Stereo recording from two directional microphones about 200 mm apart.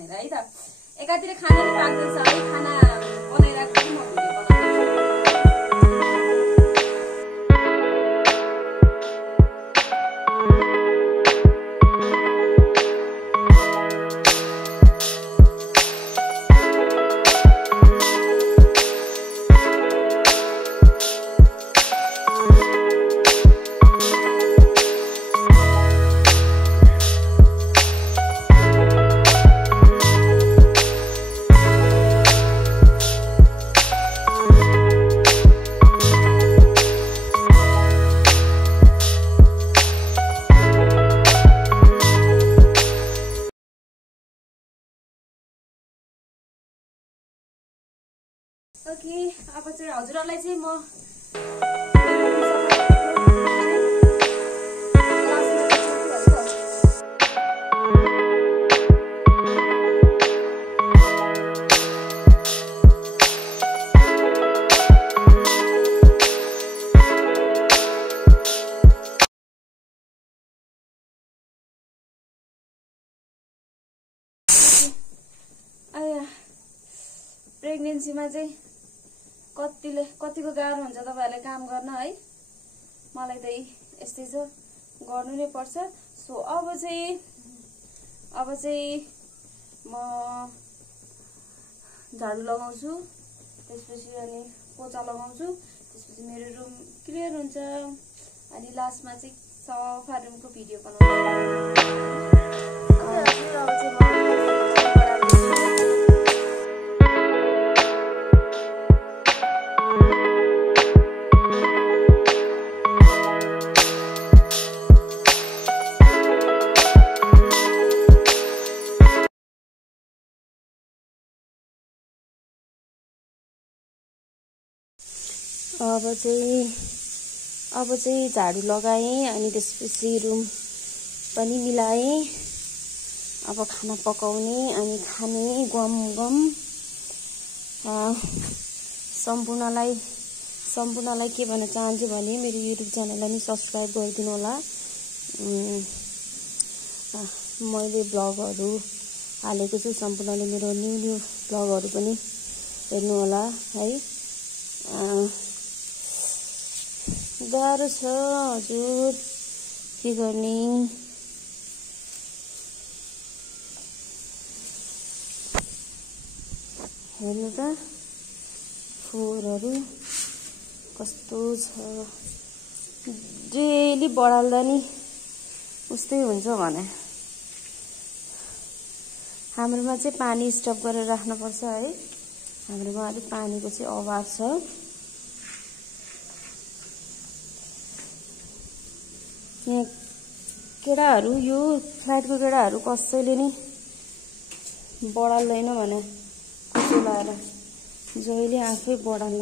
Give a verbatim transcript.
है त एकातिर खाना पाक्दैछ है खाना बनाइराख्छु म भिडियो बनाउँछु ओके अब चाहिँ हजुरहरुलाई चाहिँ म आया प्रेग्नेन्सीमा चाहिँ कतिले कतिको गाह्रो हुन्छ तपाईहरुले काम गर्न है मलाई त यस्तै छ गर्नु नै पर्छ सो अब चाहिँ अब चाहिँ म झाडु लगाउँछु त्यसपछि अनि पोचा लगाउँछु त्यसपछि मेरो रुम क्लियर हुन्छ अनि लास्टमा चाहिँ सफा रुमको भिडियो बनाउँछु अब चाहिँ अब चाहिँ अब चाहिँ झाडु लगाएँ अनि त्यसपछि रुम पनि मिलाएँ अब खाना पकाउने अनि खाने गम गम सम्पूर्णलाई सम्पूर्णलाई के भन्न चाहन्छु भने मेरो युट्युब च्यानललाई नि सब्स्क्राइब गरिदिनु होला मैले ब्लगहरु हालेको छु सम्पूर्णले मेरो न्यू न्यू ब्लगहरु पनि हेर्नु होला है गाह्रो छ हजुर के गर्ने हेर्नु त फोहोरहरु कस्तो छ डेली बढाल्दा नि उस्तै हुन्छ भने हाम्रोमा चाहिँ पानी स्टक गरेर राख्नु पर्छ है हाम्रोमा अलि पानीको चाहिँ अभाव छ यहाँ केटाहरु यो फ्ल्याटको केटाहरु कसैले नि बढाल्दैन भने कुचो लाएर जहिले आफै बढाल्नु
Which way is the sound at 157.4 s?
20° left (ahead or behind).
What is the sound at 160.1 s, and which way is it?
Speech, 10° right (ahead or behind).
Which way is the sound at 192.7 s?
10° right (ahead or behind).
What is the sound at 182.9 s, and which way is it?
Speech, 5° left (ahead or behind).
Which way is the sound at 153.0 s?
5° left (ahead or behind).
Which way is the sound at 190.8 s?
25° left (ahead or behind).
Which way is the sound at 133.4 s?
5° right (ahead or behind).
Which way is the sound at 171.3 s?
Centre (ahead or behind).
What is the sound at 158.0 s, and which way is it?
Speech, 10° left (ahead or behind).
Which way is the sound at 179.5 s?
10° left (ahead or behind).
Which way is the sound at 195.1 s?
25° left (ahead or behind).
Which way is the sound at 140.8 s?
15° left (ahead or behind).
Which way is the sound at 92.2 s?
10° right (ahead or behind).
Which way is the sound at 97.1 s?
5° right (ahead or behind).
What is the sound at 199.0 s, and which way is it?
Speech, 10° left (ahead or behind).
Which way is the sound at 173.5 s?
20° left (ahead or behind).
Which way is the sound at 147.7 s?
5° left (ahead or behind).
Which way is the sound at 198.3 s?
30° left (ahead or behind).